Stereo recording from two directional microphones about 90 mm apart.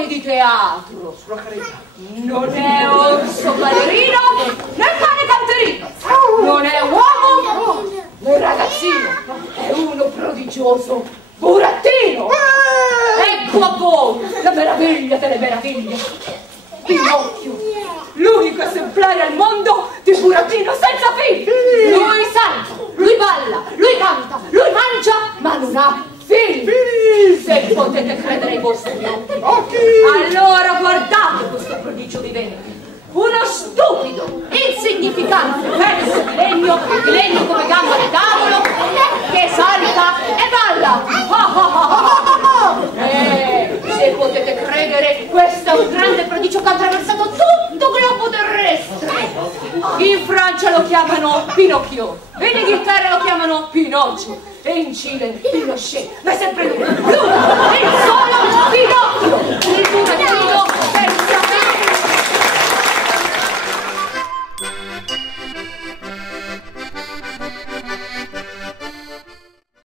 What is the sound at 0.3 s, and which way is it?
A woman's voice, 30° right (ahead or behind).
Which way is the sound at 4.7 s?
30° right (ahead or behind).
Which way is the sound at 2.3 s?
20° right (ahead or behind).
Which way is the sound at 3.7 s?
35° right (ahead or behind).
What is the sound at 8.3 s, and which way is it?
A woman's voice, 35° right (ahead or behind).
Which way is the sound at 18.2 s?
40° right (ahead or behind).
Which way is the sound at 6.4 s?
35° right (ahead or behind).